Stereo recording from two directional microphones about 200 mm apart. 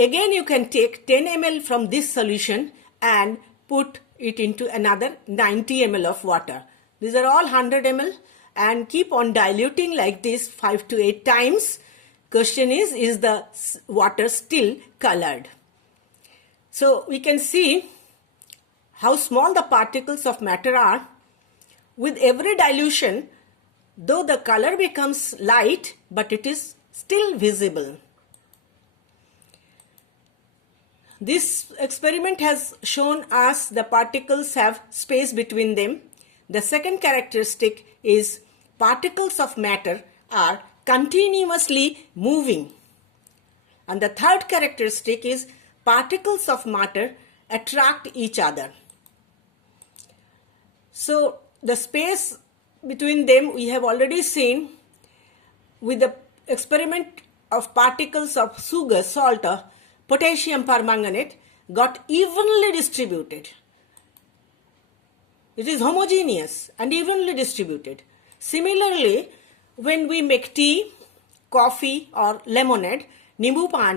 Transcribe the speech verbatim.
Again, you can take ten milliliters from this solution and put it into another ninety milliliters of water. These are all one hundred milliliters, and keep on diluting like this five to eight times. Question is, is the water still colored? So we can see how small the particles of matter are. With every dilution, though the color becomes light, but it is still visible. This experiment has shown us the particles have space between them. The second characteristic is particles of matter are continuously moving. And the third characteristic is particles of matter attract each other. So the space between them we have already seen with the experiment of particles of sugar, salt, or potassium permanganate got evenly distributed. It is homogeneous and evenly distributed. Similarly, when we make tea, coffee or lemonade, nimbu pani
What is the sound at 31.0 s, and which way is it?
A woman's voice, 35° left (ahead or behind).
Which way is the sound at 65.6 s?
35° left (ahead or behind).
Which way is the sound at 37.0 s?
35° left (ahead or behind).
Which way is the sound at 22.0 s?
35° left (ahead or behind).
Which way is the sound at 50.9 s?
35° left (ahead or behind).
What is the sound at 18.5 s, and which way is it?
Speech, 35° left (ahead or behind).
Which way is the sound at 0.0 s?
35° left (ahead or behind).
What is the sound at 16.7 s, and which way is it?
A woman's voice, 35° left (ahead or behind).